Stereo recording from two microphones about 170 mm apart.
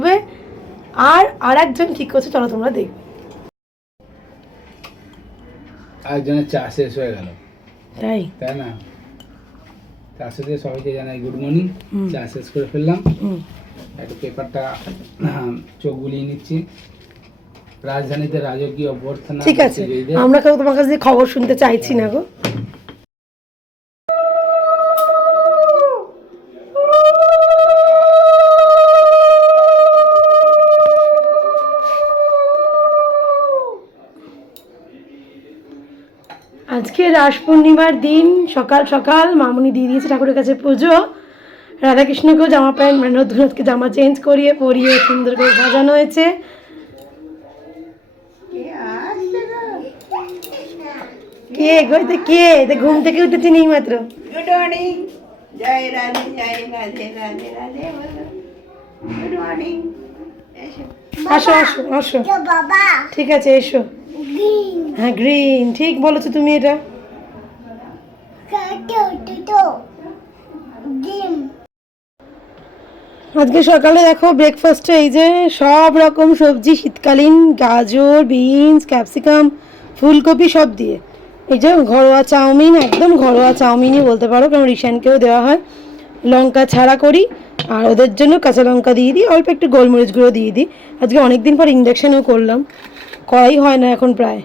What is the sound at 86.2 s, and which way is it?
Speech, 5° right (ahead or behind).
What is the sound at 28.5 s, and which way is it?
Sine wave, 25° right (ahead or behind).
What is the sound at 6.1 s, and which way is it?
A woman's voice, 5° right (ahead or behind).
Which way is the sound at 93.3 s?
10° left (ahead or behind).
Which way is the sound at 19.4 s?
25° right (ahead or behind).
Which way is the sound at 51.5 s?
5° left (ahead or behind).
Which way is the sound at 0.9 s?
Centre (ahead or behind).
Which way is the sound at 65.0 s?
15° right (ahead or behind).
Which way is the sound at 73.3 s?
15° left (ahead or behind).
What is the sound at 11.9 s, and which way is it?
A woman's voice, 5° left (ahead or behind).